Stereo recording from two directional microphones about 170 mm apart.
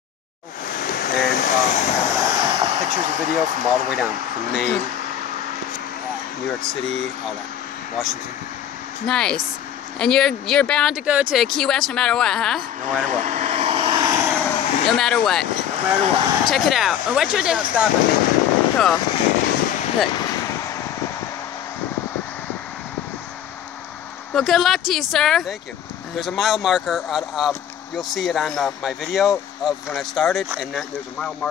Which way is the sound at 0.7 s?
55° left (ahead or behind).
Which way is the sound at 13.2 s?
40° right (ahead or behind).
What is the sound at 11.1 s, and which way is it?
Speech, 5° right (ahead or behind).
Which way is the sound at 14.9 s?
5° left (ahead or behind).